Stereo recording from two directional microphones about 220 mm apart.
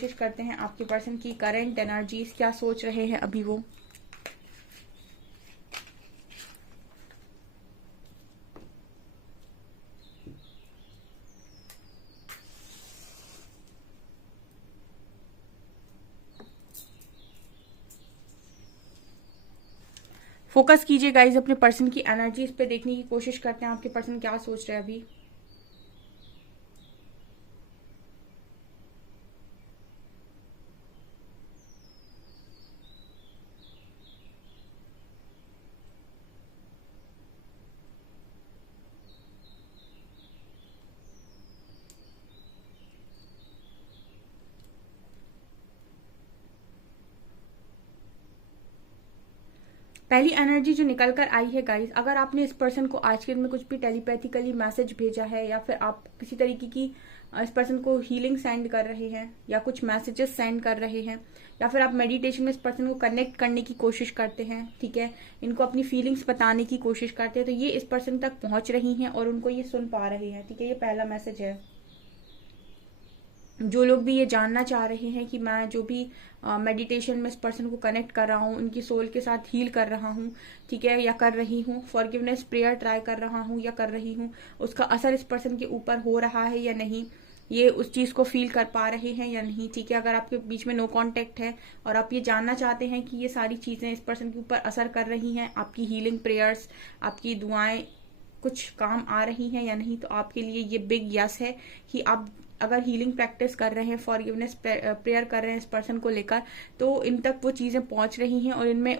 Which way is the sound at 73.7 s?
45° right (ahead or behind).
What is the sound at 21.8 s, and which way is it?
Speech, 50° right (ahead or behind).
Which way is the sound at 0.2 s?
45° right (ahead or behind).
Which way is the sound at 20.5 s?
50° right (ahead or behind).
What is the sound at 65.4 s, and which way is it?
A woman's voice, 45° right (ahead or behind).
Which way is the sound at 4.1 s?
40° right (ahead or behind).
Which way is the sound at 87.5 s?
45° right (ahead or behind).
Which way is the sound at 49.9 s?
45° right (ahead or behind).